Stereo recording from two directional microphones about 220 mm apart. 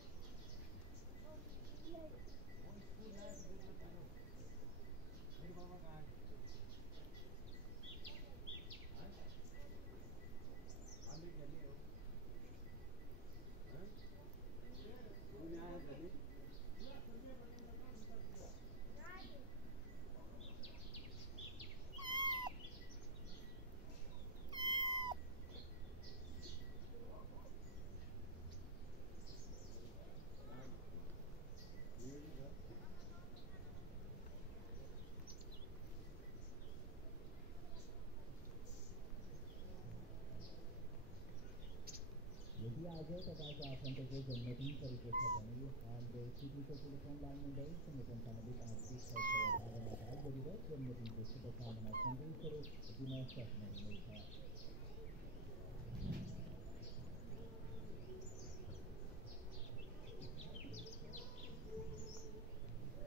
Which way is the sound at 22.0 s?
20° right (ahead or behind).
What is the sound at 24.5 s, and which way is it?
Cat, 20° right (ahead or behind).